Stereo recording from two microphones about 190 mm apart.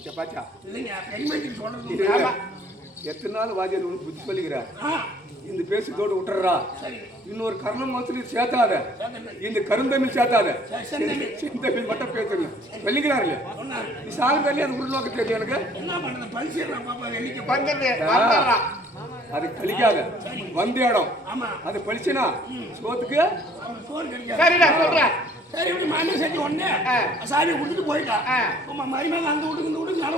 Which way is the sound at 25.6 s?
15° right (ahead or behind).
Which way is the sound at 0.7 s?
10° right (ahead or behind).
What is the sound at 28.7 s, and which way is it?
A man's voice, 15° right (ahead or behind).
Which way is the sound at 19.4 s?
10° right (ahead or behind).